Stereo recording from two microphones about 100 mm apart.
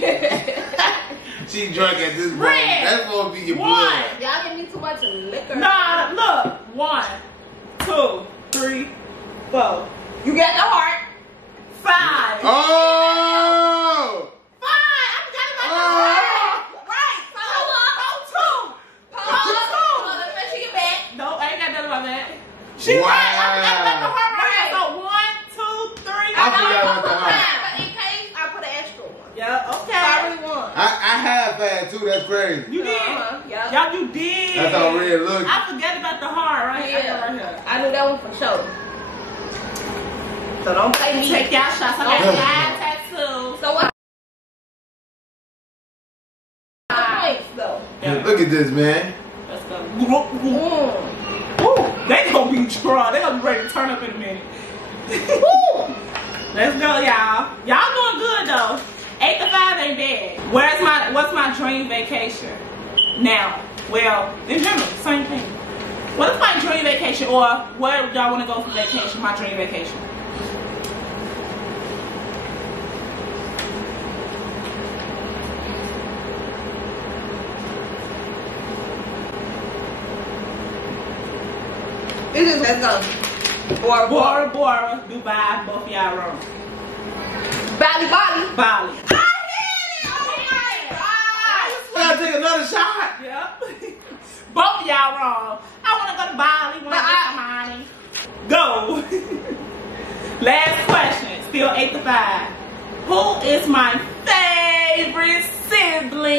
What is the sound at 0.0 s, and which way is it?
Chuckle, 20° left (ahead or behind).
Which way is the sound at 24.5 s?
15° left (ahead or behind).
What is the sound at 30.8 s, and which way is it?
Chuckle, 15° right (ahead or behind).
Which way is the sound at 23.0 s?
15° right (ahead or behind).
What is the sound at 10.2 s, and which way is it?
A woman's voice, 20° left (ahead or behind).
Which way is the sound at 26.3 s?
15° left (ahead or behind).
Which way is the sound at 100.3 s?
15° left (ahead or behind).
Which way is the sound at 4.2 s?
15° left (ahead or behind).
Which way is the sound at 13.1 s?
15° right (ahead or behind).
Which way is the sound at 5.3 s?
15° left (ahead or behind).